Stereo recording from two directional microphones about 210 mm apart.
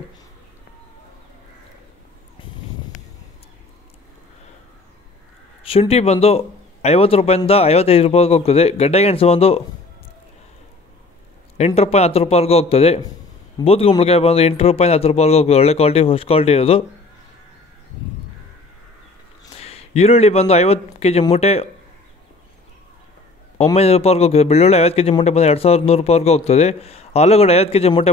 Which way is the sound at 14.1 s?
30° left (ahead or behind).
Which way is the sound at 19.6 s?
30° left (ahead or behind).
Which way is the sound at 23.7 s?
30° left (ahead or behind).